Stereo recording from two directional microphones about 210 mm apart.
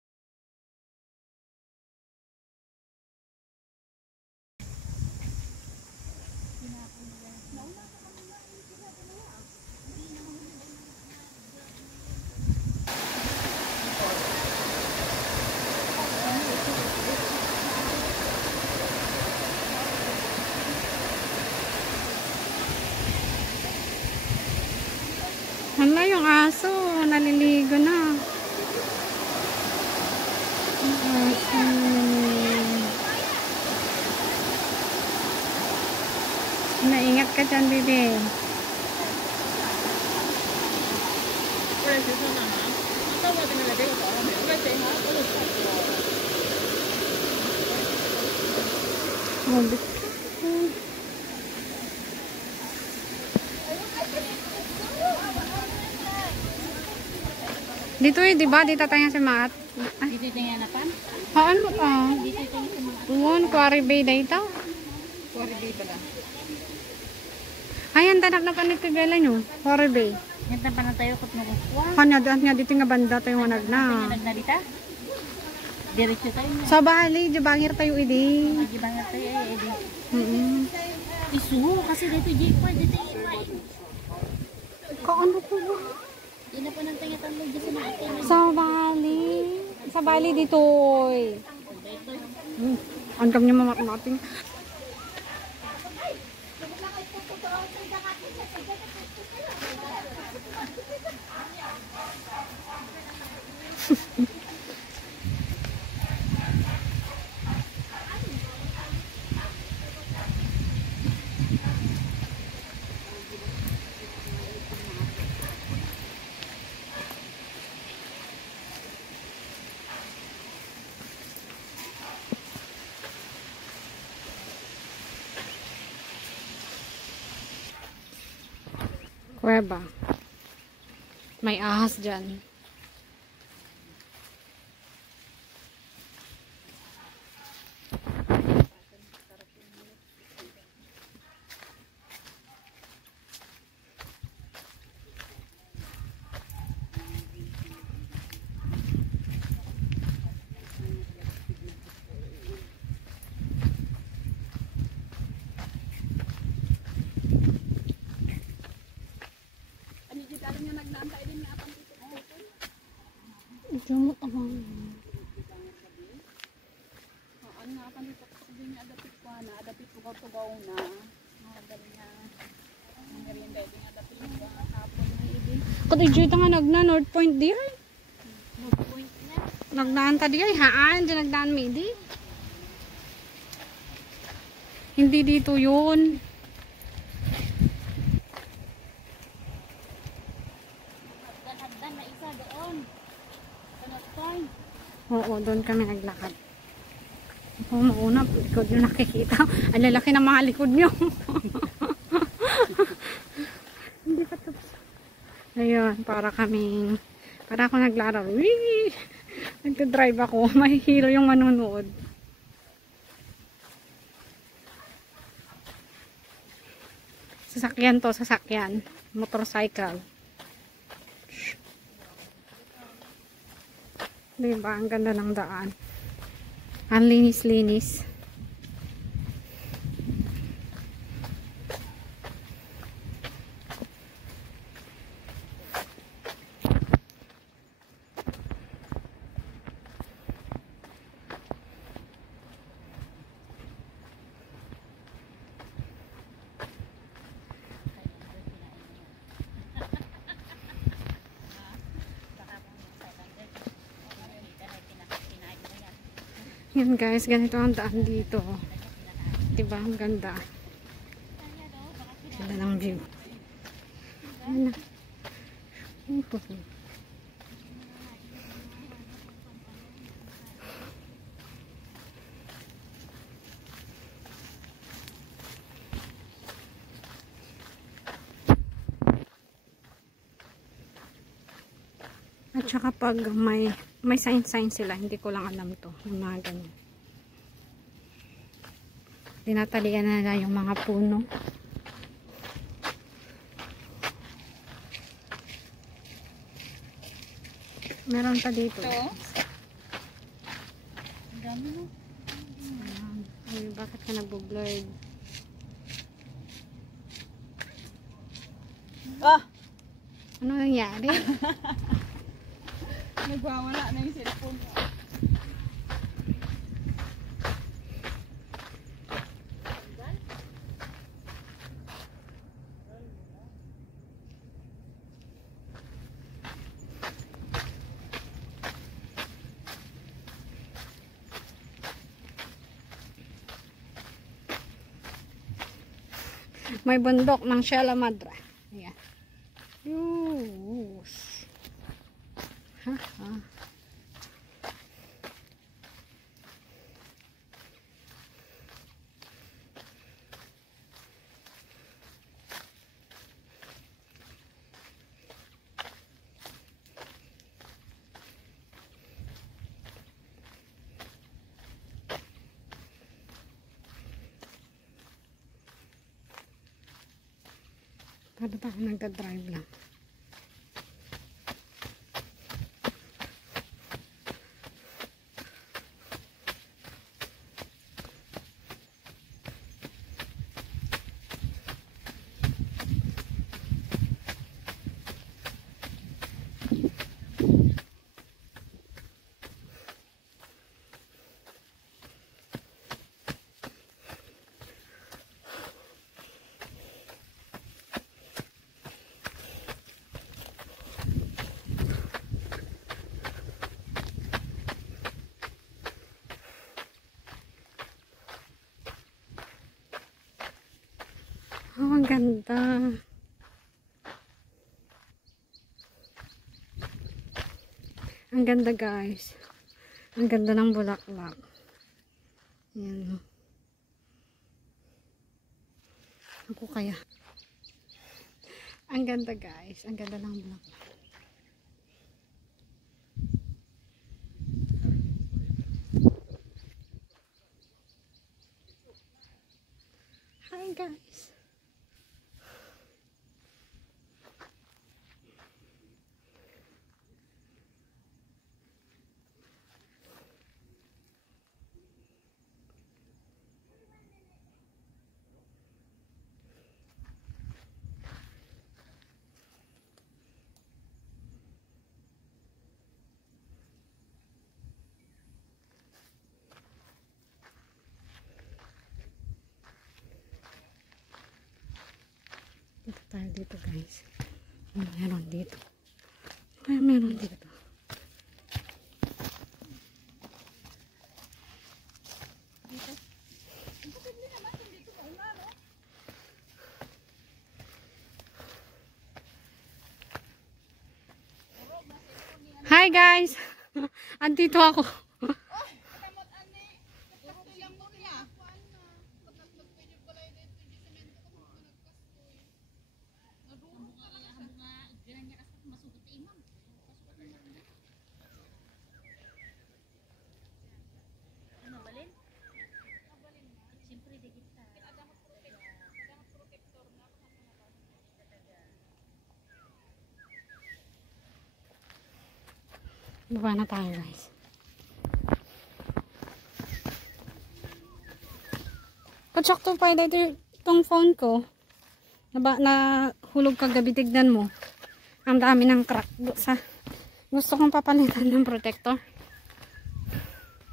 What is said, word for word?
Hala, yung aso, naliligo na. Yung aso, naingat ka dyan, bebe. Oh, dito eh, di ba? Dito tayo si Maat. Ah. Dito tayo na pan? Haan mo pa? Dito tayo si Maat. Uwan, Quarry Bay dito. Quarry Bay pala. Ay, ang tanap na pa nito gala nyo. Quarry Bay. Yan pa na tayo kut nagkukuha. Kanya, nga dito nga banda tayo manag na. Manag na dito? Diretso tayo na. Sa bali, jibangir tayo idi. Jibangir tayo eh, idi. Mm-hmm. Isu, kasi dito jikwa, dito jikwa. Kaano ko ba? Hindi na pa nang tangatan mo dyan sa natin. Sa bali. Sa bali dito. Hmm. Ang kami niya mamatmating. Kuweba. May ahas dyan. Jumot abang. Aan na kan dito kasi din ada pitwa na, ada pitwa-tugaw na. Magaling na. Merienda din ada pitwa hapon na ibi. Kad ijita nga nagna North Point di ay. North Point na. Nagdaan ta di ay haan, di nagdaan mi di. Hindi dito 'yun. Hagdan na isa doon. Oo, doon kami naglakad. Oo, mauna, likod nyo nakikita. Ang lalaki ng mga likod nyo. Hindi pa tapos. Ayun, para kaming, para ako naglaro. Wee! Nagdadrive ako. Mahihilo yung manunood. Sasakyan to, sasakyan. Motorcycle. Diba? Ang ganda ng daan. Ang linis-linis. Yan guys, ganito ang daan dito. Diba? Ang ganda. Ganda ng view. Ayan na. At saka pag may may sign-sign sila, hindi ko lang alam to, yung mga ganun. Tinatalian na nila yung mga puno. Meron pa dito. Ito? Ang dami mo. Ay, bakit ka nagbo-blurred? Ah! Ano nangyari? Nagwawala na yung cellphone mo. May bundok ng Sierra Madre. Ayan. Yes. Ha ha. Para ako nagda-drive lang. Oh, ang ganda. Ang ganda, guys. Ang ganda ng bulaklak. Yan. Ako kaya. Ang ganda, guys. Ang ganda ng bulaklak. Hi, guys. Dito tayo dito, guys. Meron dito. Kaya meron dito. Dito. Hindi naman dito sa una, no? Hi, guys. Andito ako. Baba na tayo, guys. Katsakto pa dito itong phone ko. Naba, na hulog kagabi, tignan mo. Ang dami ng crack. Sa, gusto kong papalitan ng protector.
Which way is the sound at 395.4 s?
20° left (ahead or behind).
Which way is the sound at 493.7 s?
15° left (ahead or behind).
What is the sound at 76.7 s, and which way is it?
Speech, 20° left (ahead or behind).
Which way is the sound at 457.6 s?
Centre (ahead or behind).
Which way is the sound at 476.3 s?
5° left (ahead or behind).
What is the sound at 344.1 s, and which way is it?
Walk, centre (ahead or behind).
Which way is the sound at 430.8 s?
5° right (ahead or behind).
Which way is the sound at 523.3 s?
5° left (ahead or behind).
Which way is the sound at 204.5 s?
15° left (ahead or behind).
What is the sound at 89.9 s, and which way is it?
Speech, 25° right (ahead or behind).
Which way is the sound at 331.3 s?
5° left (ahead or behind).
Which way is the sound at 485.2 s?
45° right (ahead or behind).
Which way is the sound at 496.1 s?
45° left (ahead or behind).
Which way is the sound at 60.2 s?
45° right (ahead or behind).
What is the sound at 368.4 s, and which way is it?
Speech, centre (ahead or behind).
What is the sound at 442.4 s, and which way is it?
Snort, centre (ahead or behind).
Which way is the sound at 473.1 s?
5° right (ahead or behind).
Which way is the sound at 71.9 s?
10° left (ahead or behind).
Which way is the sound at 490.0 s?
5° right (ahead or behind).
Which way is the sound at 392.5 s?
Centre (ahead or behind).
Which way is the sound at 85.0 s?
20° right (ahead or behind).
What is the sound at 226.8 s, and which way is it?
A woman's voice, 15° left (ahead or behind).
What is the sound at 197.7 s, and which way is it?
Speech, 5° left (ahead or behind).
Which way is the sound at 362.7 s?
5° left (ahead or behind).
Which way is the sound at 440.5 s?
5° right (ahead or behind).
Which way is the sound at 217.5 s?
Centre (ahead or behind).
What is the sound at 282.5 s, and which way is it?
Speech, 10° left (ahead or behind).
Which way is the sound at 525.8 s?
10° left (ahead or behind).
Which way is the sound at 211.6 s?
5° left (ahead or behind).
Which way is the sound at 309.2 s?
20° left (ahead or behind).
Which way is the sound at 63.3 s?
5° right (ahead or behind).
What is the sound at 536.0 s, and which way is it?
A woman's voice, 5° right (ahead or behind).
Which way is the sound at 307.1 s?
55° left (ahead or behind).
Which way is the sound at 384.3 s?
Centre (ahead or behind).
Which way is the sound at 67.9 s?
5° right (ahead or behind).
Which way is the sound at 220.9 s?
Centre (ahead or behind).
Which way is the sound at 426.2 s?
Centre (ahead or behind).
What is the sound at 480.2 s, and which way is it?
Horse, centre (ahead or behind).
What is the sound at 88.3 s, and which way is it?
Speech, 25° right (ahead or behind).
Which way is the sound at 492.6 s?
Centre (ahead or behind).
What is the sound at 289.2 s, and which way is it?
Speech, centre (ahead or behind).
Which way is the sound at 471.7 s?
Centre (ahead or behind).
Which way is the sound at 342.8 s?
5° left (ahead or behind).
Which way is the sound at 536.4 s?
15° left (ahead or behind).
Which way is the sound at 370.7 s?
Centre (ahead or behind).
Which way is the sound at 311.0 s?
35° left (ahead or behind).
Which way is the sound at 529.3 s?
20° left (ahead or behind).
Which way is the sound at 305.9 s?
55° left (ahead or behind).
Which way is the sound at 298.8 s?
40° left (ahead or behind).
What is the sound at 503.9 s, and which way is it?
Bleat, 45° left (ahead or behind).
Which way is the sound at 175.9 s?
25° right (ahead or behind).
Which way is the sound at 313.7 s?
Centre (ahead or behind).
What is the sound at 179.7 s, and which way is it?
A woman's voice, 10° left (ahead or behind).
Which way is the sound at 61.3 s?
5° right (ahead or behind).